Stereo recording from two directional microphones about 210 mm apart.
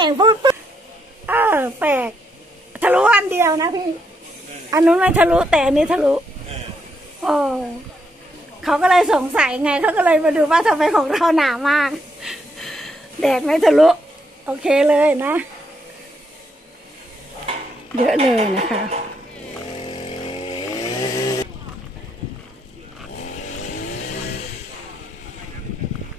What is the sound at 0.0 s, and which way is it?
Speech, 20° right (ahead or behind).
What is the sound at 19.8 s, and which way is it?
Chainsaw, 25° left (ahead or behind).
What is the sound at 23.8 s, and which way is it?
Vehicle, 55° left (ahead or behind).